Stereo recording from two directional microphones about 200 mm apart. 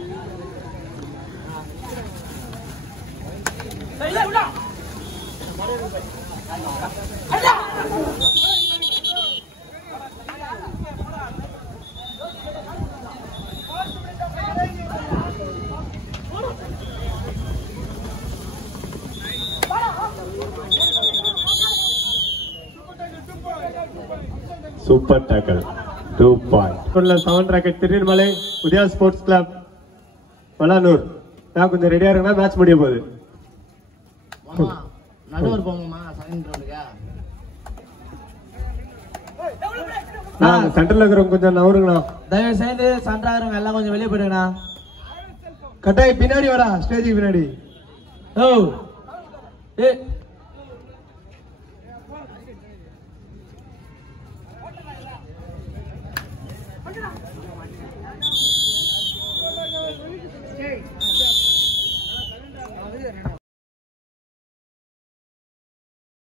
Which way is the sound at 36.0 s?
5° left (ahead or behind).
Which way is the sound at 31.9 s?
Centre (ahead or behind).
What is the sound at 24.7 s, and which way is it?
A man's voice, 30° right (ahead or behind).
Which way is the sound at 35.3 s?
Centre (ahead or behind).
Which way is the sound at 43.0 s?
5° left (ahead or behind).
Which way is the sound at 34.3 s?
Centre (ahead or behind).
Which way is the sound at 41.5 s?
20° right (ahead or behind).